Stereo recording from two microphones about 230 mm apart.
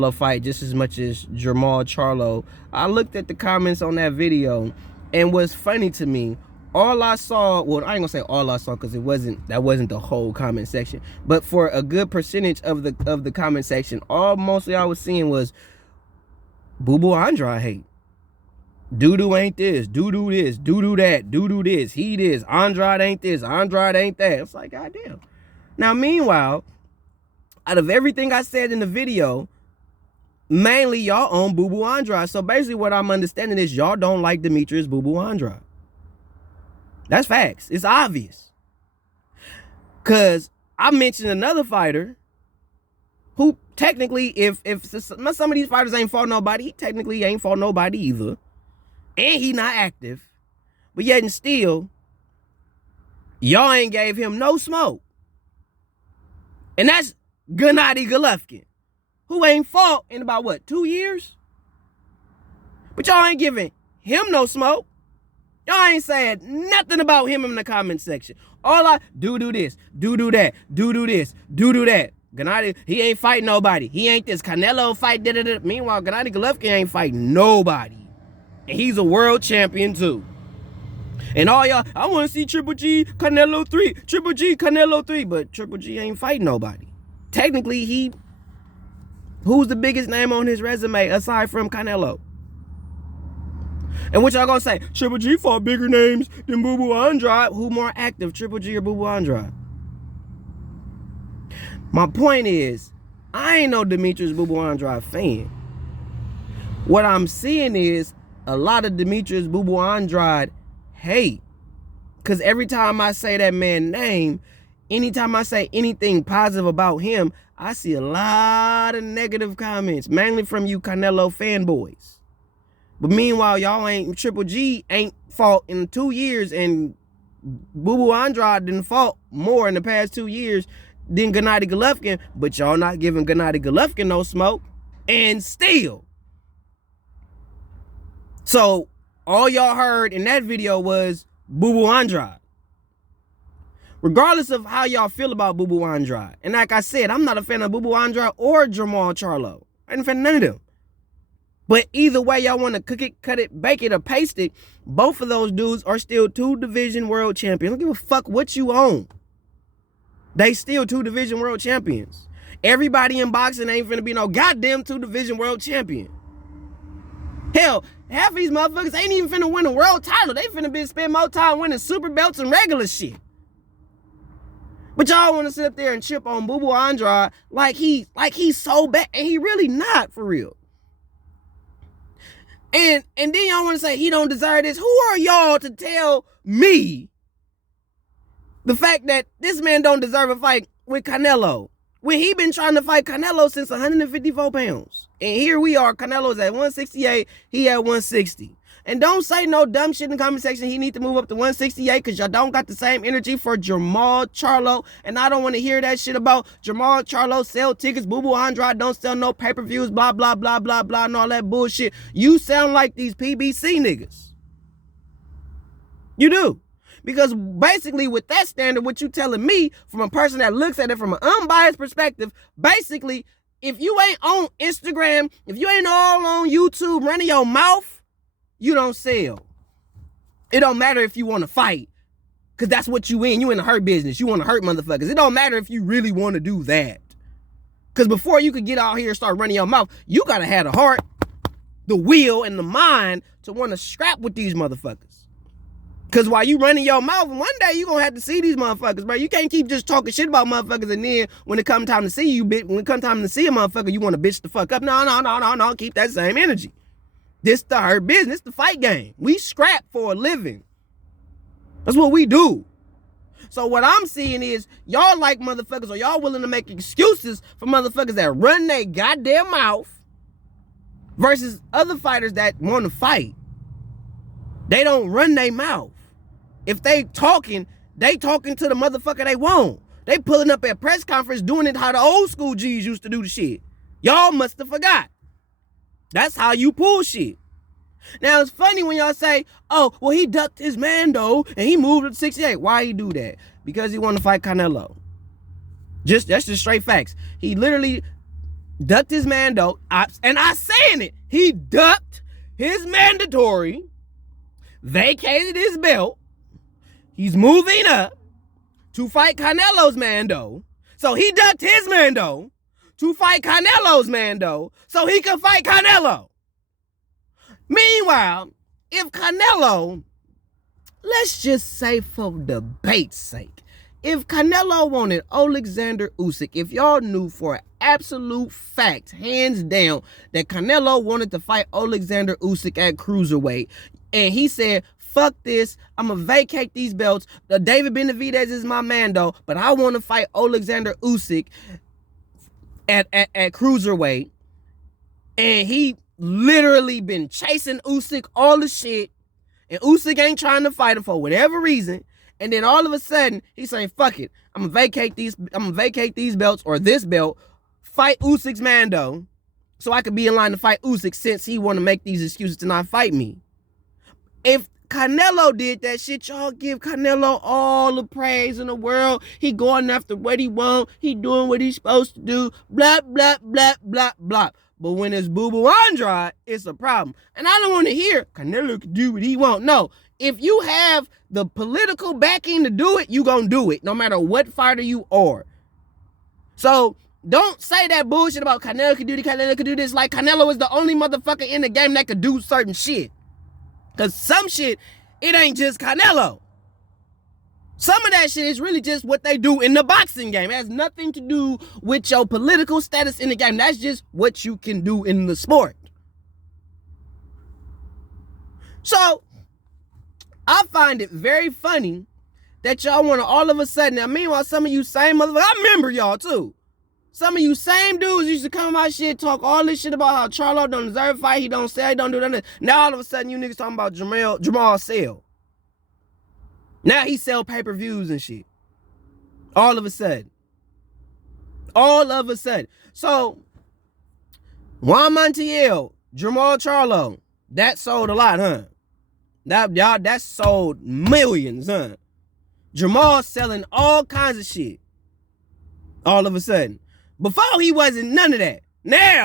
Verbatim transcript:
fight just as much as Jermall Charlo. I looked at the comments on that video, and what's funny to me, all I saw, well, I ain't gonna say all I saw because it wasn't, that wasn't the whole comment section, but for a good percentage of the of the comment section, all mostly I was seeing was Boo Boo Andrade hate. Doo-doo ain't this, doo-doo this, doo-doo that, doo-doo this, he this, Andrade ain't this, Andrade ain't that. It's like, goddamn. Now, meanwhile, out of everything I said in the video, mainly y'all own Boo Boo Andrade. So basically what I'm understanding is y'all don't like Demetrius Boo Boo Andrade. That's facts. It's obvious. Because I mentioned another fighter who technically, if, if some of these fighters ain't fought nobody, he technically ain't fought nobody either. And he not active. But yet and still, y'all ain't gave him no smoke. And that's Gennady Golovkin, who ain't fought in about, what, two years? But y'all ain't giving him no smoke. Y'all ain't saying nothing about him in the comment section. All I do do this, do do that, do do this, do do that. Gennady, he ain't fighting nobody. He ain't this Canelo fight. Da, da, da. Meanwhile, Gennady Golovkin ain't fighting nobody. And he's a world champion too. And all y'all, I want to see Triple G, Canelo three, Triple G, Canelo three. But Triple G ain't fighting nobody. Technically, he, who's the biggest name on his resume aside from Canelo? And what y'all gonna say? Triple G fought bigger names than Boo Boo Andrade. Who more active, Triple G or Boo Boo Andrade? My point is, I ain't no Demetrius Boo Boo Andrade fan. What I'm seeing is a lot of Demetrius Boo Boo Andrade hate. Because every time I say that man's name, anytime I say anything positive about him, I see a lot of negative comments, mainly from you Canelo fanboys. But meanwhile, y'all ain't, Triple G ain't fought in two years, and Boo Boo Andrade didn't fought more in the past two years than Gennady Golovkin, but y'all not giving Gennady Golovkin no smoke, and still. So, all y'all heard in that video was Boo Boo Andrade. Regardless of how y'all feel about Boo Boo Andrade, and like I said, I'm not a fan of Boo Boo Andrade or Jermall Charlo. I ain't a fan of none of them. But either way y'all want to cook it, cut it, bake it, or paste it, both of those dudes are still two division world champions. I don't give a fuck what you own. They still two division world champions. Everybody in boxing ain't finna be no goddamn two division world champion. Hell, half of these motherfuckers ain't even finna win a world title. They finna be spend more time winning super belts and regular shit. But y'all want to sit up there and chip on Boo Boo Andrade like he, like he's so bad, and he really not, for real. And and then y'all want to say he don't deserve this. Who are y'all to tell me the fact that this man don't deserve a fight with Canelo when he been trying to fight Canelo since one hundred fifty-four pounds? And here we are, Canelo's at one sixty-eight, he at one sixty. And don't say no dumb shit in the comment section. He need to move up to one sixty-eight because y'all don't got the same energy for Jermall Charlo. And I don't want to hear that shit about Jermall Charlo sell tickets, Boo Boo Andrade don't sell no pay-per-views, blah, blah, blah, blah, blah, and all that bullshit. You sound like these P B C niggas. You do. Because basically with that standard, what you telling me from a person that looks at it from an unbiased perspective, basically, if you ain't on Instagram, if you ain't all on YouTube running your mouth, you don't sell. It don't matter if you want to fight, because that's what you in. You in the hurt business. You want to hurt motherfuckers. It don't matter if you really want to do that. Because before you could get out here and start running your mouth, you got to have the heart, the will, and the mind to want to scrap with these motherfuckers. Because while you running your mouth, one day you going to have to see these motherfuckers, bro. You can't keep just talking shit about motherfuckers and then when it come time to see you, when it come time to see a motherfucker, you want to bitch the fuck up. No, no, no, no, no. Keep that same energy. This the hurt business, the fight game. We scrap for a living. That's what we do. So what I'm seeing is y'all like motherfuckers, or y'all willing to make excuses for motherfuckers that run their goddamn mouth versus other fighters that want to fight. They don't run their mouth. If they talking, they talking to the motherfucker they want. They pulling up at press conference doing it how the old school G's used to do the shit. Y'all must have forgot. That's how you pull shit. Now, it's funny when y'all say, oh, well, he ducked his man, though, and he moved to sixty-eight. Why he do that? Because he wanted to fight Canelo. Just, that's just straight facts. He literally ducked his man, though, and I saying it. He ducked his mandatory, vacated his belt. He's moving up to fight Canelo's Mando. So he ducked his Mando to fight Canelo's Mando so he could fight Canelo. Meanwhile, if Canelo, let's just say for debate's sake, if Canelo wanted Alexander Usyk, if y'all knew for an absolute fact, hands down, that Canelo wanted to fight Alexander Usyk at cruiserweight, and he said, fuck this, I'm going to vacate these belts, uh, David Benavidez is my Mando, but I want to fight Alexander Usyk at, at, at cruiserweight, and he literally been chasing Usyk all the shit, and Usyk ain't trying to fight him for whatever reason, and then all of a sudden he's saying, fuck it, I'm gonna vacate these I'm gonna vacate these belts or this belt, fight Usyk's Mando so I could be in line to fight Usyk since he want to make these excuses to not fight me. If Canelo did that shit, y'all give Canelo all the praise in the world. He going after what he want, he doing what he's supposed to do, blah blah blah blah blah. But when it's Boo Boo Andrade, it's a problem. And I don't want to hear Canelo can do what he want. No, if you have the political backing to do it, you gonna do it, no matter what fighter you are. So don't say that bullshit about Canelo can do this, Canelo can do this, like Canelo is the only motherfucker in the game that could do certain shit. Because some shit, it ain't just Canelo. Some of that shit is really just what they do in the boxing game. It has nothing to do with your political status in the game. That's just what you can do in the sport. So, I find it very funny that y'all want to all of a sudden, now meanwhile, some of you same motherfuckers, I remember y'all too. Some of you same dudes used to come on my shit, talk all this shit about how Charlo don't deserve to fight, he don't say, he don't do that. Now all of a sudden you niggas talking about Jamal, Jamal Sell. Now he sell pay-per-views and shit. All of a sudden. All of a sudden. So, Juan Montiel, Jamal Charlo, that sold a lot, huh? That, y'all, that sold millions, huh? Jamal selling all kinds of shit. All of a sudden. Before he wasn't none of that. Now,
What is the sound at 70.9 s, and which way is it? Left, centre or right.
Speech, centre.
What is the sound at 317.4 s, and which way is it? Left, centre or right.
A woman's voice, centre.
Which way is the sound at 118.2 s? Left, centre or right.
Centre.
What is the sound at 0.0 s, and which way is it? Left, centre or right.
Speech, centre.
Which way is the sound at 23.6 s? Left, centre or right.
Centre.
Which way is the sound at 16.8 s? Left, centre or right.
Centre.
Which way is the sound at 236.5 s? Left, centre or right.
Centre.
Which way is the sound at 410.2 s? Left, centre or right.
Centre.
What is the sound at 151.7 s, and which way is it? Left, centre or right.
A man's voice, centre.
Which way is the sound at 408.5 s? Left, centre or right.
Centre.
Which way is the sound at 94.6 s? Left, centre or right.
Centre.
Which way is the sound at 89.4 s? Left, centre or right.
Centre.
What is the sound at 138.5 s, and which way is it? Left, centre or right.
Speech, centre.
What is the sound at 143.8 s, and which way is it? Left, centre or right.
A man's voice, centre.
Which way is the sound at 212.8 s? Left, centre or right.
Centre.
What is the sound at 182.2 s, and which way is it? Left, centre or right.
A man's voice, centre.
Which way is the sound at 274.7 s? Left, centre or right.
Centre.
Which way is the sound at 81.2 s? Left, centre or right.
Centre.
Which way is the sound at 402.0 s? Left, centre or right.
Centre.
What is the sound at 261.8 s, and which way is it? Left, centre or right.
Speech, centre.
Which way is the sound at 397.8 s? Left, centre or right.
Centre.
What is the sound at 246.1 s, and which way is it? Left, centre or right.
Speech, centre.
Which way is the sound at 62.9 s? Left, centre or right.
Centre.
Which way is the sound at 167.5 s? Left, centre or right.
Centre.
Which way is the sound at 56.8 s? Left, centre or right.
Centre.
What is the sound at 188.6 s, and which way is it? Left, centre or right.
A man's voice, centre.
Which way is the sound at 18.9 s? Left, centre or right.
Centre.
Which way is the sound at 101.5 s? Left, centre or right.
Centre.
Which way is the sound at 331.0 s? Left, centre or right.
Centre.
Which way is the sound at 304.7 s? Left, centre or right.
Centre.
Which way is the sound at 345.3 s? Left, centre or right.
Centre.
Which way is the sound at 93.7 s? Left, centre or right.
Centre.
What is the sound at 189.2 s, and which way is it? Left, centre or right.
A man's voice, centre.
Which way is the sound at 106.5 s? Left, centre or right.
Centre.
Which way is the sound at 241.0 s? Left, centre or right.
Centre.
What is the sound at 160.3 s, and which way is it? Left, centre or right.
A man's voice, centre.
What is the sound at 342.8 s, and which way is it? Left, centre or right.
Speech, centre.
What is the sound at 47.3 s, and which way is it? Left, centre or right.
Speech, centre.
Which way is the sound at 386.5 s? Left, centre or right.
Centre.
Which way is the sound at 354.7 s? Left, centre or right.
Centre.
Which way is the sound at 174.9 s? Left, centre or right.
Centre.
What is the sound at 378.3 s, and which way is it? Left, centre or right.
Speech, centre.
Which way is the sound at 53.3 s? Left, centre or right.
Centre.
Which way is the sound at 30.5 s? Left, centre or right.
Centre.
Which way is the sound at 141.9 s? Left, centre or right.
Centre.